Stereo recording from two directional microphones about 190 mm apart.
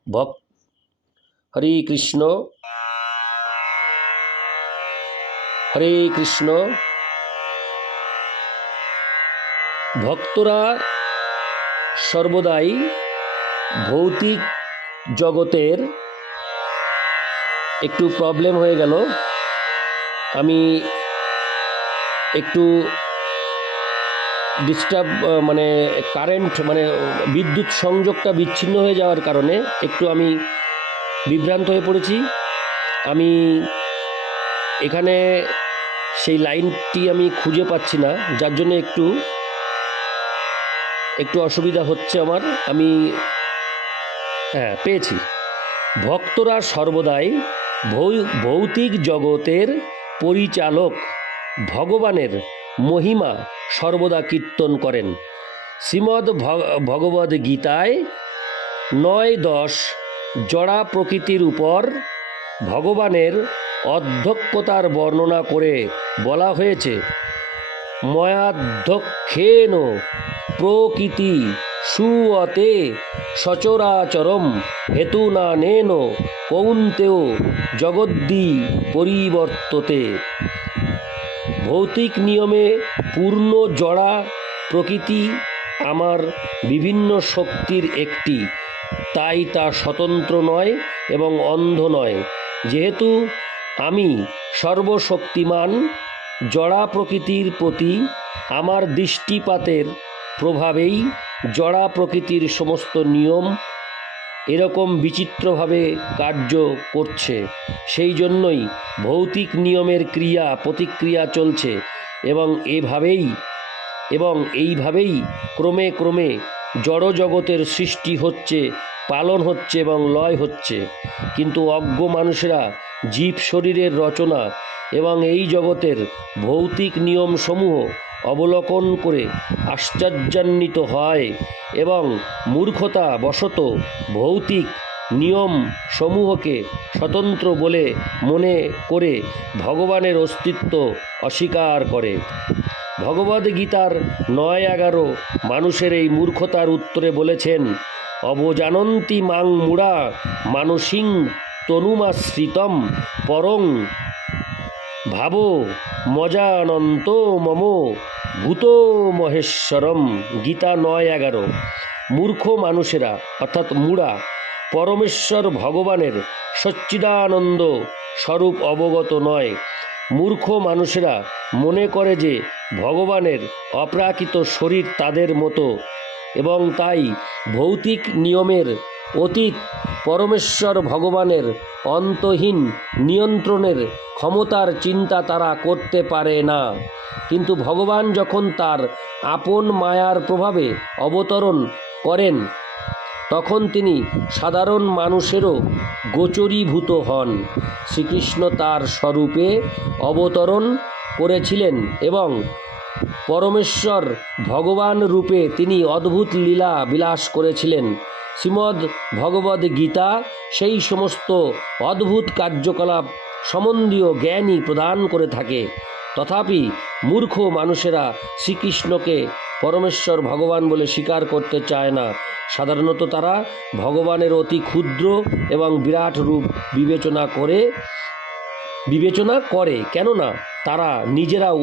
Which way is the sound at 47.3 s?
10° left (ahead or behind).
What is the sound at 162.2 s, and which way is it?
Speech, 35° right (ahead or behind).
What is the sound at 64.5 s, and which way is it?
A man's voice, 45° right (ahead or behind).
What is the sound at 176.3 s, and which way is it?
Speech, 35° right (ahead or behind).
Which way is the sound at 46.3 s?
35° right (ahead or behind).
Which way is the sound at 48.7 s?
40° right (ahead or behind).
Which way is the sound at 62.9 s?
40° right (ahead or behind).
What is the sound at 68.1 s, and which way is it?
Speech, 40° right (ahead or behind).